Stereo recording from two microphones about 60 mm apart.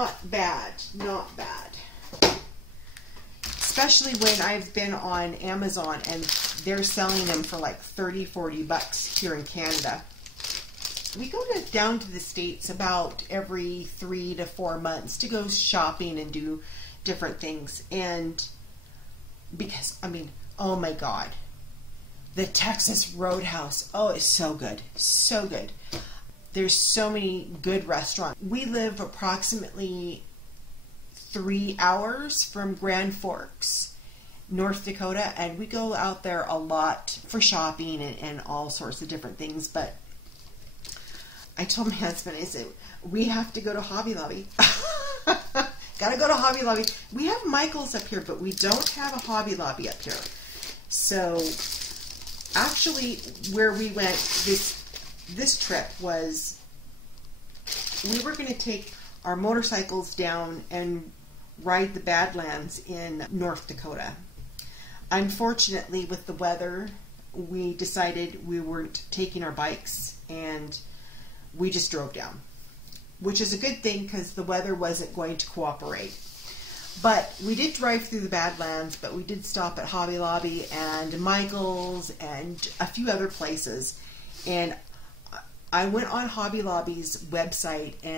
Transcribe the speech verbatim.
Not bad, not bad. Especially when I've been on Amazon and they're selling them for like thirty, forty bucks here in Canada. We go to, down to the States about every three to four months to go shopping and do different things. And because, I mean, oh my God, the Texas Roadhouse, oh, it's so good, so good. There's so many good restaurants. We live approximately three hours from Grand Forks, North Dakota, and we go out there a lot for shopping and, and all sorts of different things. But I told my husband, I said, we have to go to Hobby Lobby. Gotta go to Hobby Lobby. We have Michael's up here, but we don't have a Hobby Lobby up here. So actually where we went this this trip was we were going to take our motorcycles down and ride the Badlands in North Dakota. Unfortunately, with the weather, we decided we weren't taking our bikes and we just drove down, which is a good thing because the weather wasn't going to cooperate. But we did drive through the Badlands, but we did stop at Hobby Lobby and Michael's and a few other places. And I went on Hobby Lobby's website and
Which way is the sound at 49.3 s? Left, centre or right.
Left.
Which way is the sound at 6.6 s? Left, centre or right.
Left.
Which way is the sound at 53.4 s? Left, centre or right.
Centre.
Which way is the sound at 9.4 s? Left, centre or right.
Left.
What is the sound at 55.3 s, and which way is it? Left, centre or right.
Speech, left.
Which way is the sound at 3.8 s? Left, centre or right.
Left.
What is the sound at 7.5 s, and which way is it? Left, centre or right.
Speech, left.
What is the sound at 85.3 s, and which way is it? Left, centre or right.
Speech, left.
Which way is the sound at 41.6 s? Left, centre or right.
Left.